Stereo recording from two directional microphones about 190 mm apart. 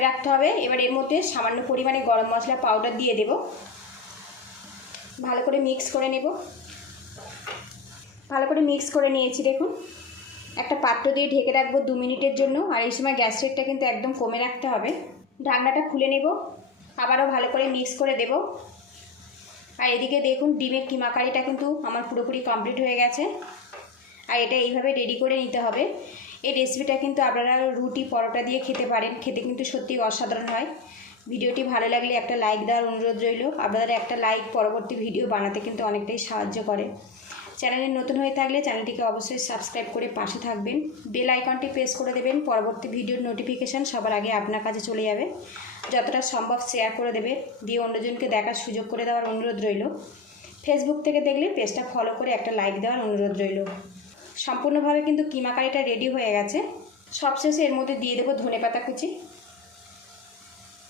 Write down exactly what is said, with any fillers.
রাখতে হবে। এবার এর মধ্যে সামান্য পরিমাণে গরম মশলা পাউডার দিয়ে দেব, ভালো করে মিক্স করে নেব। ভালো করে মিক্স করে নিয়েছি। দেখুন, একটা পাত্র দিয়ে ঢেকে রাখবো দু মিনিটের জন্য। আর এই সময় গ্যাস রেটটা কিন্তু একদম কমে রাখতে হবে। ঢাকনাটা খুলে নেব, আবারও ভালো করে মিক্স করে দেব। আর এদিকে দেখুন ডিমের কিমা কারিটা কিন্তু আমার পুরোপুরি কমপ্লিট হয়ে গেছে। আর এটা এইভাবে রেডি করে নিতে হবে। এই রেসিপিটা কিন্তু আপনারা রুটি পরোটা দিয়ে খেতে পারেন, খেতে কিন্তু সত্যি অসাধারণ হয়। ভিডিওটি ভালো লাগলে একটা লাইক দেওয়ার অনুরোধ রইল। আপনাদের একটা লাইক পরবর্তী ভিডিও বানাতে কিন্তু অনেকটাই সাহায্য করে। চ্যানেলে নতুন হয়ে থাকলে চ্যানেলটিকে অবশ্যই সাবস্ক্রাইব করে পাশে থাকবেন। বেল আইকনটি প্রেস করে দেবেন, পরবর্তী ভিডিওর নোটিফিকেশান সবার আগে আপনার কাছে চলে যাবে। যতটা সম্ভব শেয়ার করে দেবেন, দিয়ে অন্যজনকে দেখার সুযোগ করে দেওয়ার অনুরোধ রইল। ফেসবুক থেকে দেখলে পেজটা ফলো করে একটা লাইক দেওয়ার অনুরোধ রইল। সম্পূর্ণভাবে কিন্তু কিমা কারিটা রেডি হয়ে গেছে। সবশেষে এর মধ্যে দিয়ে দেবো ধনেপাতা কুচি।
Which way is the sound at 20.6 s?
45° left (ahead or behind).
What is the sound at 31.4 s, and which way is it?
A woman's voice, 45° left (ahead or behind).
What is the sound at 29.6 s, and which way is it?
A woman's voice, 45° left (ahead or behind).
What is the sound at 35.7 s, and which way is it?
A woman's voice, 45° left (ahead or behind).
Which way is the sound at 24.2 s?
45° left (ahead or behind).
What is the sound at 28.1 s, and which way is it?
A woman's voice, 45° left (ahead or behind).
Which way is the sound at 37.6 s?
40° left (ahead or behind).